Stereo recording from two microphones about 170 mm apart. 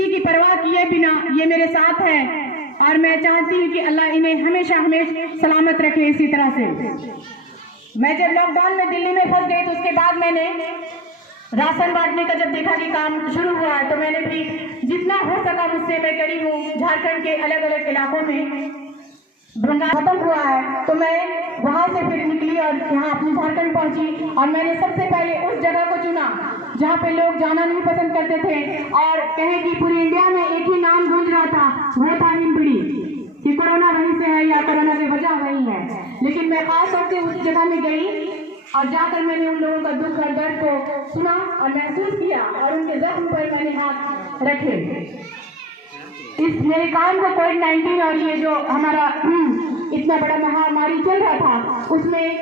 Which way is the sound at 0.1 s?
55° left (ahead or behind).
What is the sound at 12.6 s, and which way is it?
Speech, 30° left (ahead or behind).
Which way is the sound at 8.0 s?
45° left (ahead or behind).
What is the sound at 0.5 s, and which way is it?
A man's voice, 40° left (ahead or behind).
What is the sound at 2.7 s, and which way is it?
A man's voice, 55° left (ahead or behind).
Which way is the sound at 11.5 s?
40° left (ahead or behind).